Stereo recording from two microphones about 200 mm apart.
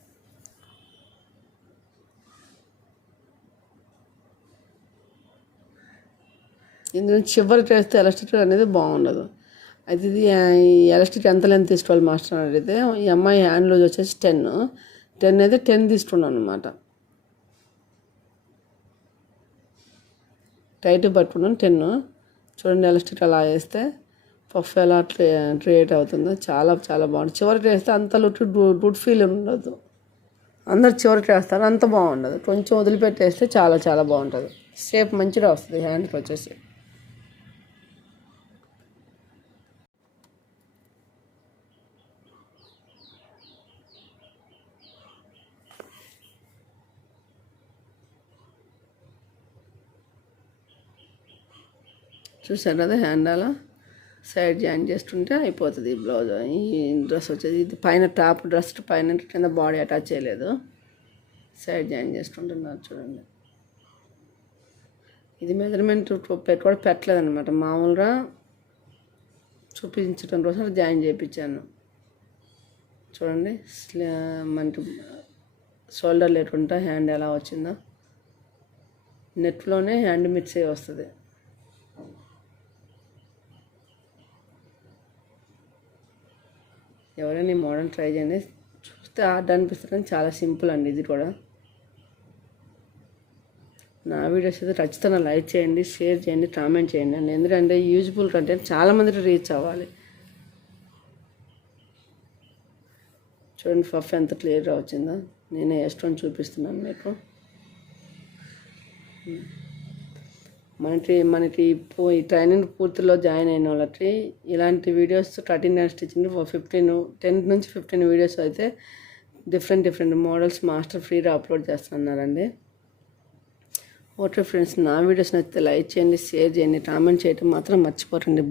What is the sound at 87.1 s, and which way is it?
Speech, 60° left (ahead or behind).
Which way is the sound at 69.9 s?
55° left (ahead or behind).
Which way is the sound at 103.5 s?
50° left (ahead or behind).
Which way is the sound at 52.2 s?
55° left (ahead or behind).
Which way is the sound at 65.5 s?
55° left (ahead or behind).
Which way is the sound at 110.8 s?
55° left (ahead or behind).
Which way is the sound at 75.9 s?
60° left (ahead or behind).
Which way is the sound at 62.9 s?
70° left (ahead or behind).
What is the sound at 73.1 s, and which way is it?
Speech, 55° left (ahead or behind).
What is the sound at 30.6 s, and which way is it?
A woman's voice, 25° left (ahead or behind).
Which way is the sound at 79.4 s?
55° left (ahead or behind).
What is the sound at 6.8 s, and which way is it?
Speech, 40° left (ahead or behind).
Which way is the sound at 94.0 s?
60° left (ahead or behind).